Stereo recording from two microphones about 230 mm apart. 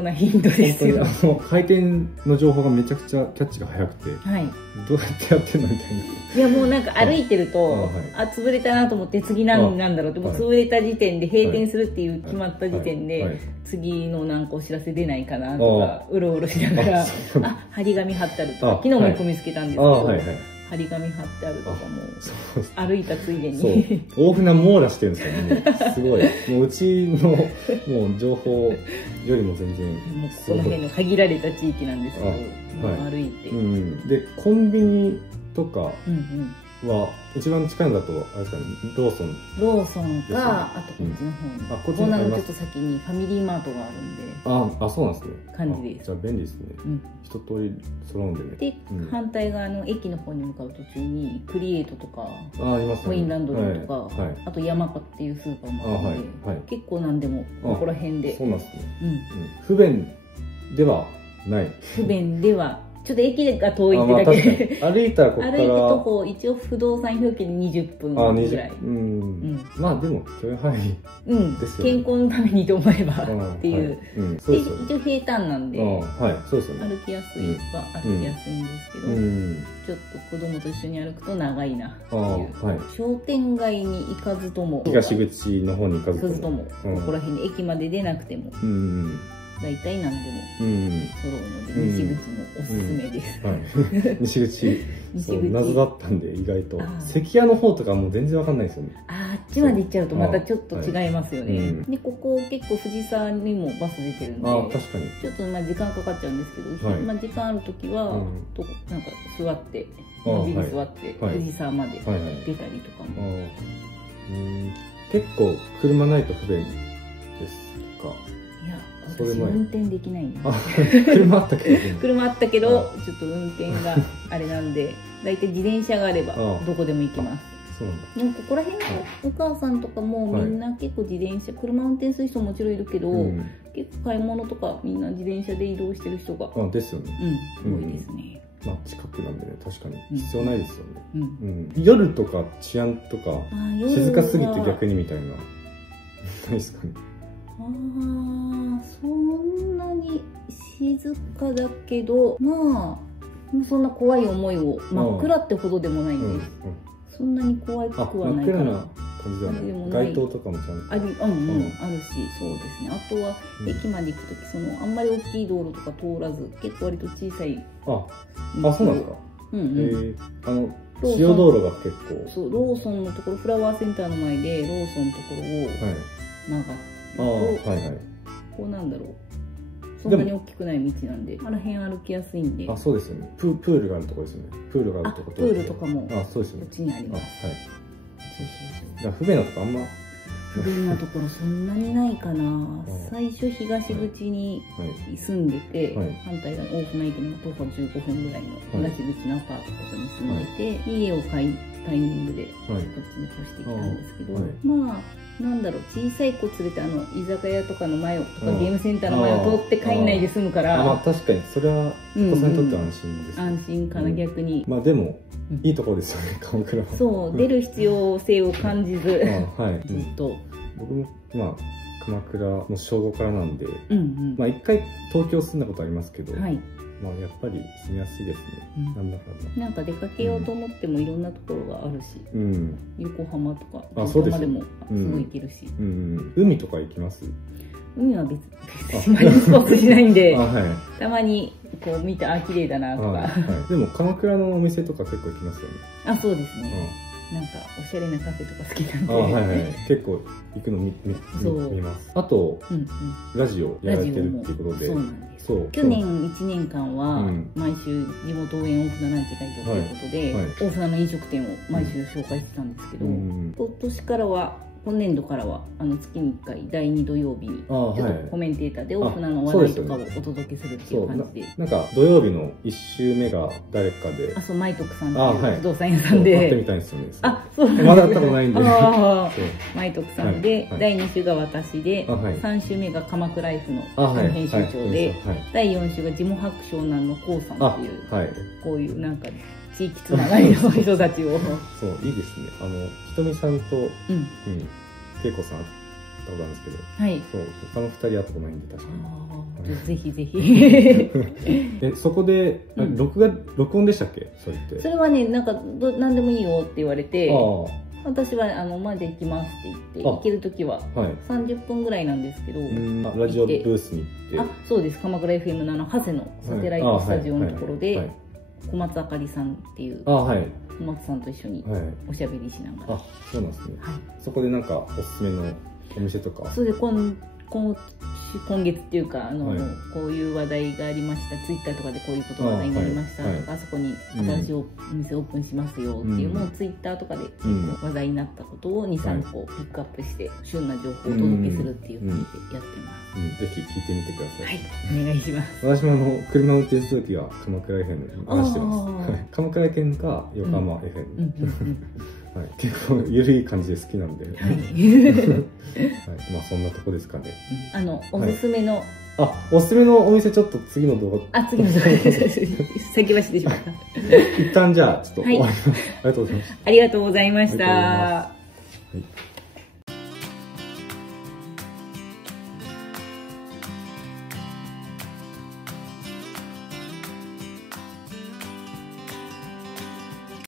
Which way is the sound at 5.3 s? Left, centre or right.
Right.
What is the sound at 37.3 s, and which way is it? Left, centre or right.
Speech, centre.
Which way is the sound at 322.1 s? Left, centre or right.
Centre.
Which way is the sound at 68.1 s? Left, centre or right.
Centre.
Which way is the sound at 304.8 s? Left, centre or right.
Centre.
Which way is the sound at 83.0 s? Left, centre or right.
Centre.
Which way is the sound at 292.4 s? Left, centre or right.
Centre.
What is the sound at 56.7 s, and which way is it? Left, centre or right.
Speech, centre.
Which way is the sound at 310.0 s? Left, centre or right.
Centre.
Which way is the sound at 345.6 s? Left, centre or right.
Centre.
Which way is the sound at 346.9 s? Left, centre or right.
Centre.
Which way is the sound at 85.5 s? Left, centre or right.
Centre.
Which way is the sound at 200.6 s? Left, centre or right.
Centre.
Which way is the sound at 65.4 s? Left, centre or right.
Centre.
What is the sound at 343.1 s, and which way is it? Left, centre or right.
Speech, centre.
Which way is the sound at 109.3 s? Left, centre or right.
Centre.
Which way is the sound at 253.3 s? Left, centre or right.
Centre.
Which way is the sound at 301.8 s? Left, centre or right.
Centre.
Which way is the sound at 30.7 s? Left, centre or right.
Centre.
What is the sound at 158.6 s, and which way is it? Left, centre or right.
Speech, centre.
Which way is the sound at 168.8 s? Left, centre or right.
Centre.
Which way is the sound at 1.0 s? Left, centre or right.
Right.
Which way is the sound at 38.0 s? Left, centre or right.
Centre.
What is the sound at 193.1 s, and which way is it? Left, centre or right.
Speech, centre.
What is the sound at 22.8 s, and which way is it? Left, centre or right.
Speech, centre.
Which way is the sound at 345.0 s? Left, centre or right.
Centre.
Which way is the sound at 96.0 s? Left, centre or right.
Right.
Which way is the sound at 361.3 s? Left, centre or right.
Centre.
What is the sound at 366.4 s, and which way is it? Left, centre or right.
A woman's voice, centre.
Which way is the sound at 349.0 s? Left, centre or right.
Centre.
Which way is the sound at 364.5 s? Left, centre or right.
Centre.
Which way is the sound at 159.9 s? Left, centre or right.
Centre.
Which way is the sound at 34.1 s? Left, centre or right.
Centre.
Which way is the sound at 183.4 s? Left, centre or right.
Centre.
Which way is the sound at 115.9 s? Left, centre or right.
Centre.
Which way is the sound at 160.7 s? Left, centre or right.
Centre.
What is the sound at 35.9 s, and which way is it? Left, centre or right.
Speech, centre.